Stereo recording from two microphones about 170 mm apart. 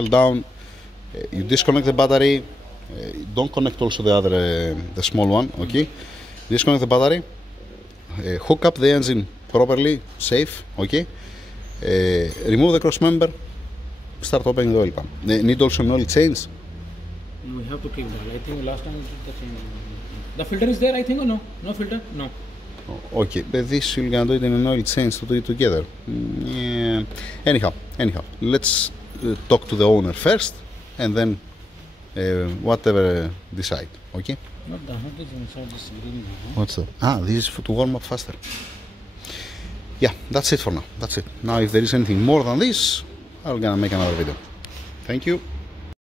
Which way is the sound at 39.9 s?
Centre (ahead or behind).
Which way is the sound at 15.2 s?
5° left (ahead or behind).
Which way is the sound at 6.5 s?
5° left (ahead or behind).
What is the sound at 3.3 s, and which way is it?
Speech, 25° right (ahead or behind).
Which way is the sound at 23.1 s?
5° right (ahead or behind).